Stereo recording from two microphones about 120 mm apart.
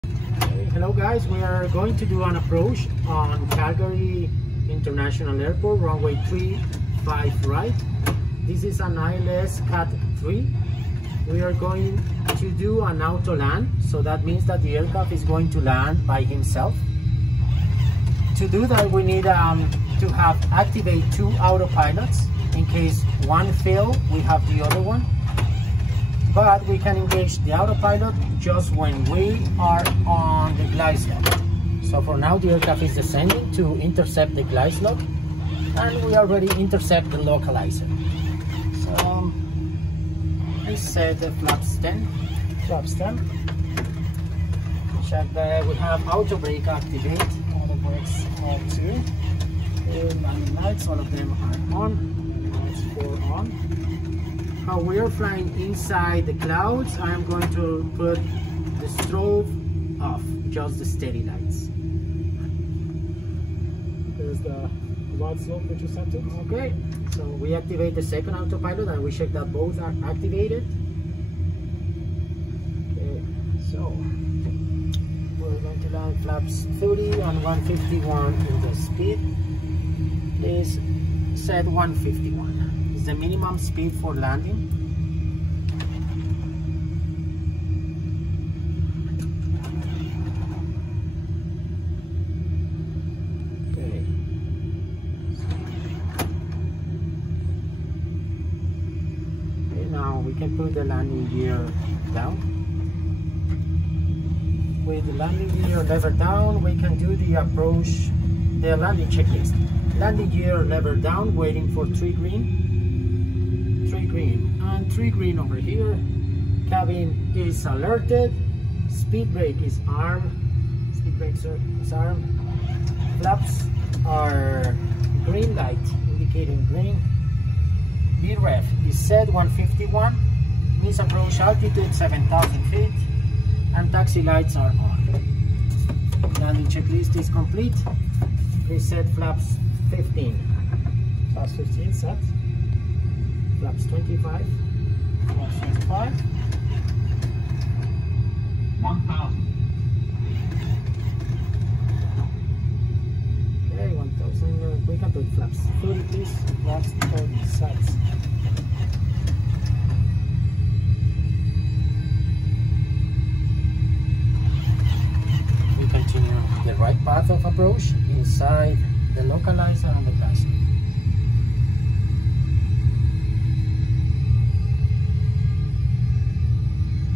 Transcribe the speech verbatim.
Hello guys, we are going to do an approach on Calgary International Airport, runway three five right. This is an I L S Cat three. We are going to do an auto land, so that means that the aircraft is going to land by himself. To do that, we need um, to have activate two autopilots. In case one fails, we have the other one. But we can engage the autopilot just when we are on the glide slope. So for now, the aircraft is descending to intercept the glide slope, and we already intercept the localizer. So um, let's set the flaps ten. Flaps ten. Check that we have auto brake activate. All the brakes are two. The landing lights, all of them are on. Lights four on. How we are flying inside the clouds, I am going to put the strobe off, just the steady lights. There's the glide slope that you set it. Okay, so we activate the second autopilot and we check that both are activated. Okay, so we're going to land flaps thirty on one fifty-one in the speed. Please set one fifty-one. Is the minimum speed for landing. Okay. Okay, now we can put the landing gear down. With the landing gear lever down, we can do the approach, the landing checklist. Landing gear lever down, waiting for three green. Three green and three green over here. Cabin is alerted. Speed brake is armed. Speed brakes are is armed. Flaps are green light, indicating green. V ref is set one fifty-one. Means approach altitude seven thousand feet, and taxi lights are on. Landing checklist is complete. Please set flaps fifteen. Flaps fifteen set. Flaps twenty-five. Flaps twenty-five. one thousand. Okay, one thousand. We can put flaps thirty, please. Flaps thirty sets. We continue the right path of approach inside the localizer and the glass.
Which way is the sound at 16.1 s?
25° right (ahead or behind).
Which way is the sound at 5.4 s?
Centre (ahead or behind).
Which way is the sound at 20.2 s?
25° right (ahead or behind).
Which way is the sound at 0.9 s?
Centre (ahead or behind).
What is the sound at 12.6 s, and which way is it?
Speech, centre (ahead or behind).